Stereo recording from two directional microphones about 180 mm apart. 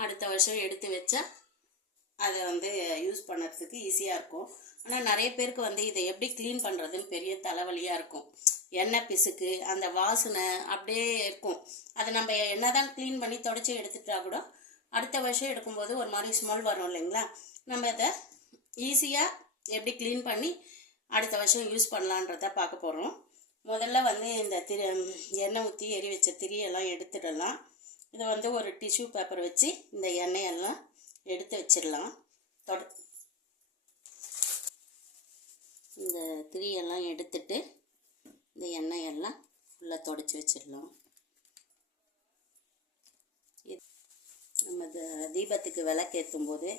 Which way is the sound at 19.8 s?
50° left (ahead or behind).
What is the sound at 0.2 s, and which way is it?
Speech, 50° left (ahead or behind).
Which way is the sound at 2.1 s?
45° left (ahead or behind).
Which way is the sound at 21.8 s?
50° left (ahead or behind).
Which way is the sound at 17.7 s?
50° left (ahead or behind).